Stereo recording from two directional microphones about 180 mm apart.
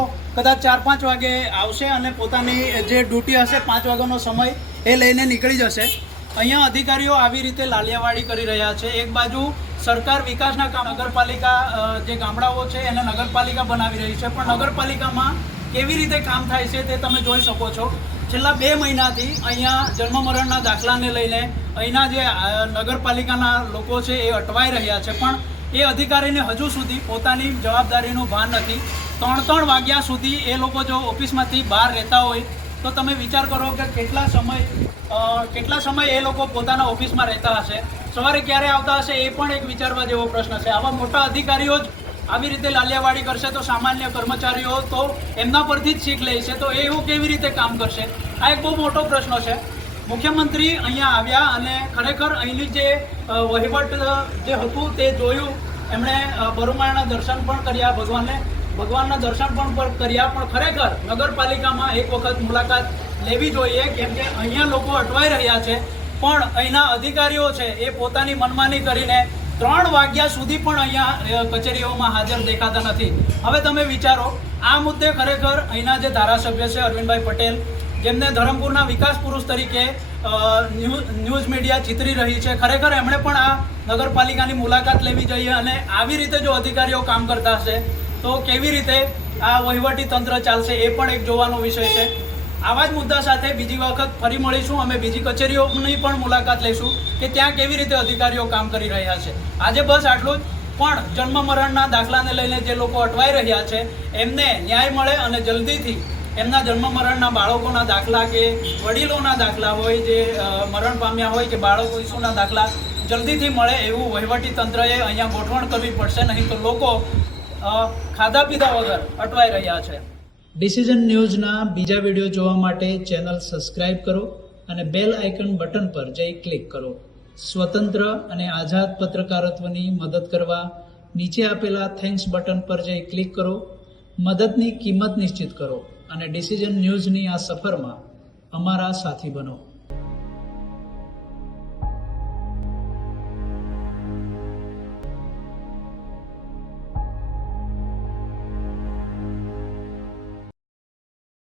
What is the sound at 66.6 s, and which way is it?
Speech, centre (ahead or behind).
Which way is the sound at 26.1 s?
15° right (ahead or behind).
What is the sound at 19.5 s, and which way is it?
A man's voice, centre (ahead or behind).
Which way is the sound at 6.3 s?
45° right (ahead or behind).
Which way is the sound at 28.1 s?
Centre (ahead or behind).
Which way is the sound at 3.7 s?
50° right (ahead or behind).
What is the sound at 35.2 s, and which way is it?
Speech, centre (ahead or behind).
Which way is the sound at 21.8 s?
Centre (ahead or behind).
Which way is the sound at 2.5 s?
55° right (ahead or behind).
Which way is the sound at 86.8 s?
5° right (ahead or behind).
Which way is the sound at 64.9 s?
5° right (ahead or behind).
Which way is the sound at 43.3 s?
Centre (ahead or behind).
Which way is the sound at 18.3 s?
15° right (ahead or behind).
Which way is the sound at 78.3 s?
Centre (ahead or behind).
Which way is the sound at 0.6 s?
20° right (ahead or behind).